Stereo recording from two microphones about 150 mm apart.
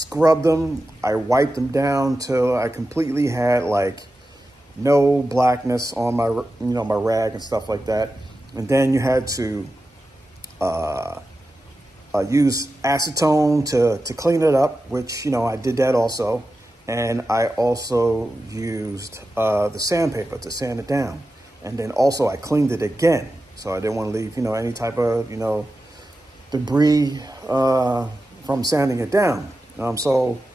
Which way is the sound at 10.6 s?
20° right (ahead or behind).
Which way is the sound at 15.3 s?
20° right (ahead or behind).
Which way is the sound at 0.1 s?
25° right (ahead or behind).